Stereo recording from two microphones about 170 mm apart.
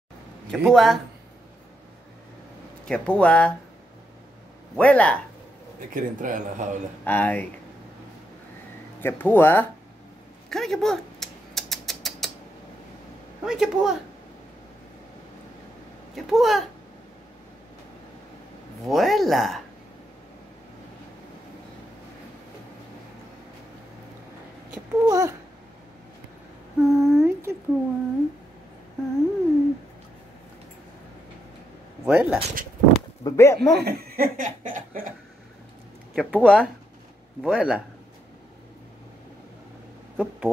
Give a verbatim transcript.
Que púa. Que púa. Vuela. Es que entrar a la jaula. Ay. Que púa. Come que púa. Come que púa. Que púa. Vuela. Que púa. Ay, que púa. Ay. Vuela. Bebek mo. Que púa. Vuela. Que púa.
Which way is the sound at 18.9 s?
Centre (ahead or behind).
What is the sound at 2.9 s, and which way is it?
Speech, 5° left (ahead or behind).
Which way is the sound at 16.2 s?
Centre (ahead or behind).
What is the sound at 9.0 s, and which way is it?
Speech, 10° left (ahead or behind).